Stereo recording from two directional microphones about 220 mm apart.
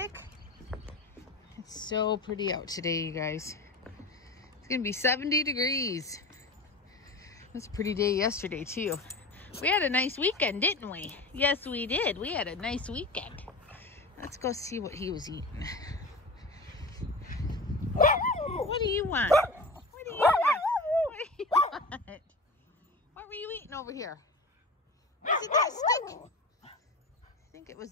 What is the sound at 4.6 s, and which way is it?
A woman's voice, 10° left (ahead or behind).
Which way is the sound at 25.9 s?
15° left (ahead or behind).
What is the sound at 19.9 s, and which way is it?
Dog, 10° left (ahead or behind).